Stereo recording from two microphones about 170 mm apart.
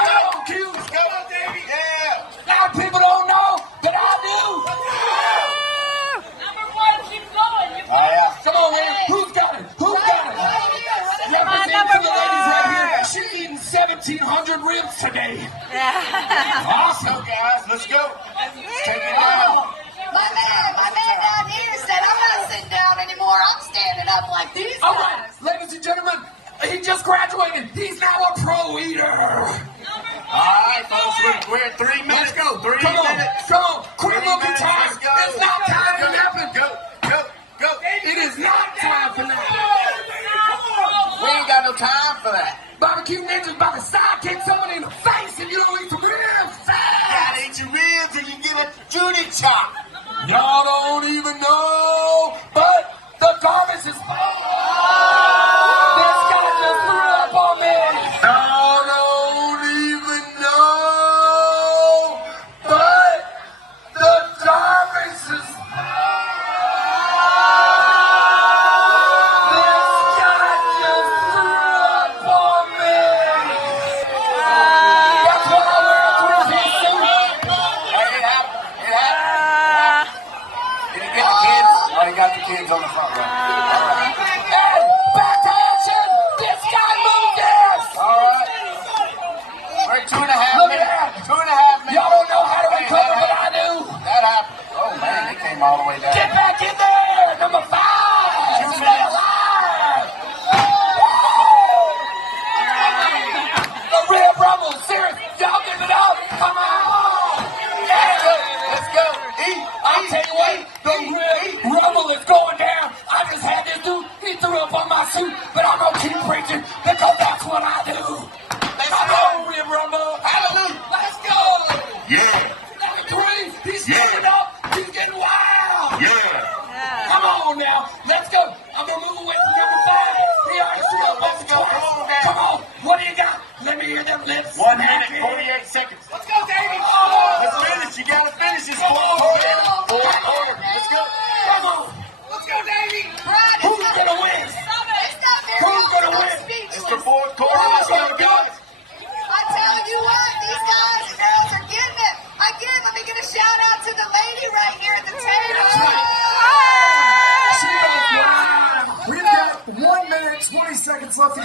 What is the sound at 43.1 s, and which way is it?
Music, centre (ahead or behind).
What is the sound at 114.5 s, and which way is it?
Music, 35° left (ahead or behind).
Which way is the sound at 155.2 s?
Centre (ahead or behind).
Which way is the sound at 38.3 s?
Centre (ahead or behind).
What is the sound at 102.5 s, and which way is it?
Chatter, centre (ahead or behind).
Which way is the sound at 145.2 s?
40° left (ahead or behind).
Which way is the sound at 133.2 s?
40° left (ahead or behind).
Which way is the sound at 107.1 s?
Centre (ahead or behind).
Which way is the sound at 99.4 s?
Centre (ahead or behind).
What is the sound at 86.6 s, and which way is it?
Music, 45° right (ahead or behind).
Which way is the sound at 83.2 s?
Centre (ahead or behind).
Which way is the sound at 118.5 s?
Centre (ahead or behind).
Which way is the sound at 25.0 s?
40° left (ahead or behind).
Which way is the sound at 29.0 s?
45° left (ahead or behind).